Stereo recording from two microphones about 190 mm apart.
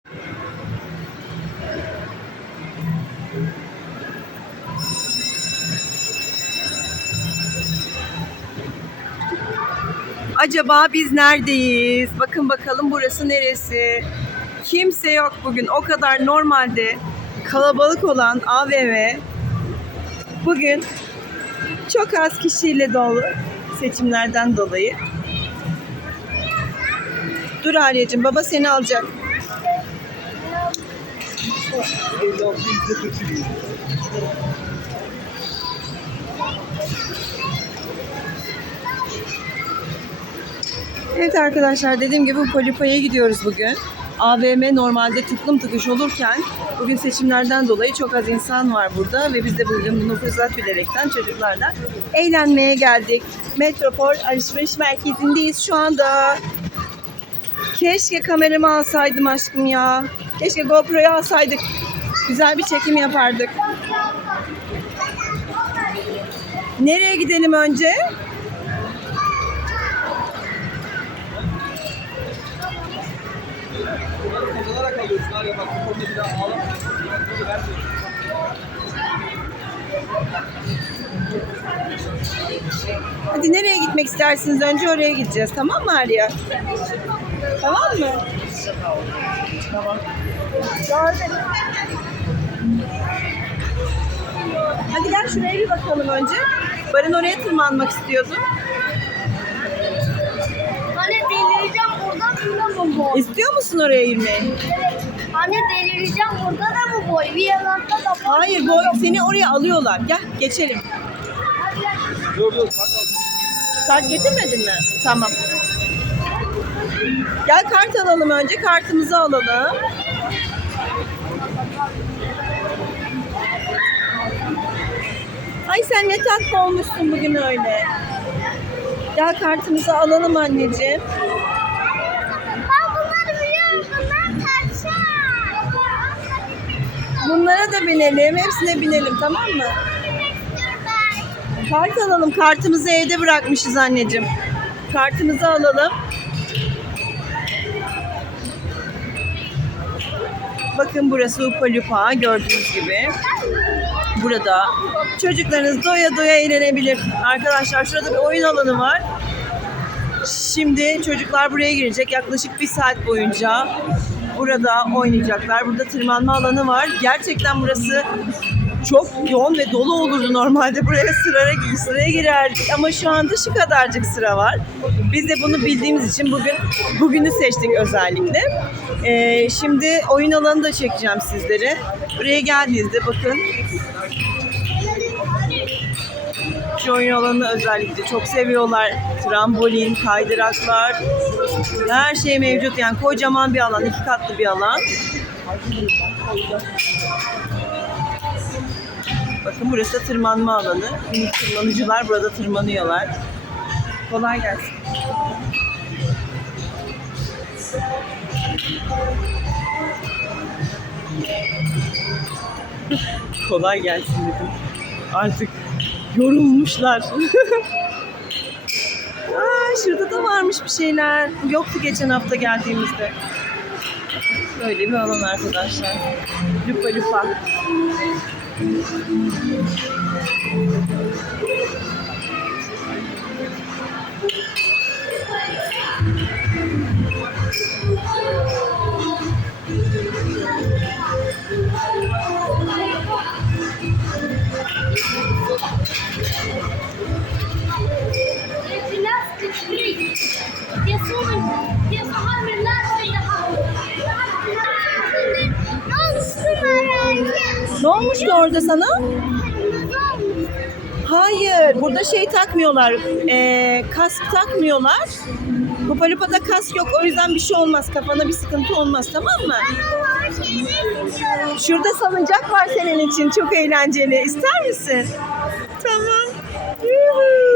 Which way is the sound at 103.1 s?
15° right (ahead or behind).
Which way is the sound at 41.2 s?
15° right (ahead or behind).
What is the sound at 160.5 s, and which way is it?
Speech, centre (ahead or behind).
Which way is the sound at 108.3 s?
25° right (ahead or behind).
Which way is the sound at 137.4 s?
10° right (ahead or behind).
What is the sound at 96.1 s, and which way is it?
A woman's voice, 10° right (ahead or behind).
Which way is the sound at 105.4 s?
10° right (ahead or behind).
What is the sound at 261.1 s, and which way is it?
A woman's voice, 30° right (ahead or behind).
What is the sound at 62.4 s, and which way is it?
A woman's voice, 20° right (ahead or behind).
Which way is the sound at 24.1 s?
5° right (ahead or behind).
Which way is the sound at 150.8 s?
5° right (ahead or behind).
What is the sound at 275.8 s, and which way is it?
Speech, 40° right (ahead or behind).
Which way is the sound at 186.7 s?
10° left (ahead or behind).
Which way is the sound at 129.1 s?
10° right (ahead or behind).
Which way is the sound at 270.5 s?
10° right (ahead or behind).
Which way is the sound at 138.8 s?
15° right (ahead or behind).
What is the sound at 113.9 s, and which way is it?
A woman's voice, 25° right (ahead or behind).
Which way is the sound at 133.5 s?
20° right (ahead or behind).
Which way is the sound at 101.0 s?
10° right (ahead or behind).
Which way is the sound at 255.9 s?
10° right (ahead or behind).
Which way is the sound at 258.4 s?
20° right (ahead or behind).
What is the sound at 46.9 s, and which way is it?
A woman's voice, 20° right (ahead or behind).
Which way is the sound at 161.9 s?
Centre (ahead or behind).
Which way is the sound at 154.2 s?
5° right (ahead or behind).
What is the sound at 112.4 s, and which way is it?
A woman's voice, 15° right (ahead or behind).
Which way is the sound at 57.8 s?
5° right (ahead or behind).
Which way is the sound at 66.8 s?
10° right (ahead or behind).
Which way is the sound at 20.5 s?
10° right (ahead or behind).